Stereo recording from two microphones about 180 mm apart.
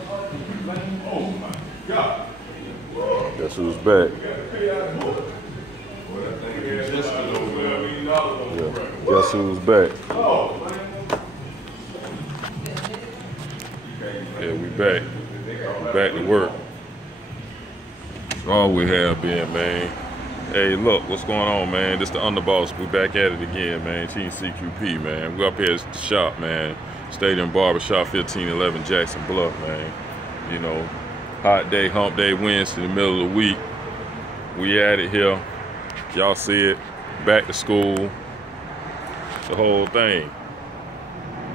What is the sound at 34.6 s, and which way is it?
Speech, 5° left (ahead or behind).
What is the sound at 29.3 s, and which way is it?
Speech, 15° left (ahead or behind).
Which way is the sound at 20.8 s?
10° left (ahead or behind).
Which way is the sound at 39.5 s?
50° right (ahead or behind).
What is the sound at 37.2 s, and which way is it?
Speech, centre (ahead or behind).